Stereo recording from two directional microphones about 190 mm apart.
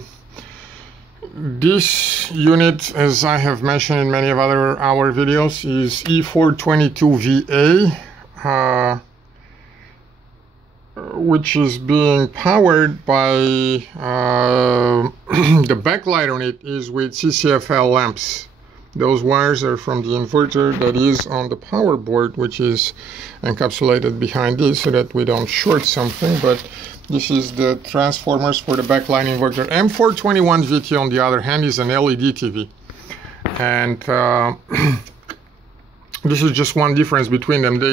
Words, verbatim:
This unit, as I have mentioned in many of other our videos, is E four twenty-two V A, uh, which is being powered by uh, the backlight on it is with C C F L lamps. Those wires are from the inverter that is on the power board, which is encapsulated behind this so that we don't short something. But this is the transformers for the backlight inverter. M four twenty-one V T, on the other hand, is an L E D T V. And uh, this is just one difference between them. They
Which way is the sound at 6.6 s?
5° left (ahead or behind).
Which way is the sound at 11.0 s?
10° right (ahead or behind).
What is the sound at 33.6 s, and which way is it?
Speech, 10° left (ahead or behind).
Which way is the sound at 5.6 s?
25° left (ahead or behind).